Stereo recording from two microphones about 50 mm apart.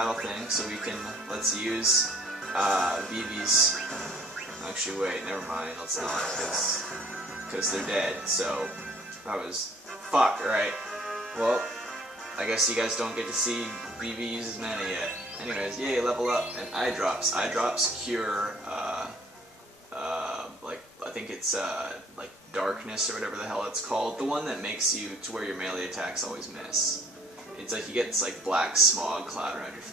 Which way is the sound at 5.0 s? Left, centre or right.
Centre.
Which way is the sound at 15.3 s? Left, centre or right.
Centre.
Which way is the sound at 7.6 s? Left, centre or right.
Centre.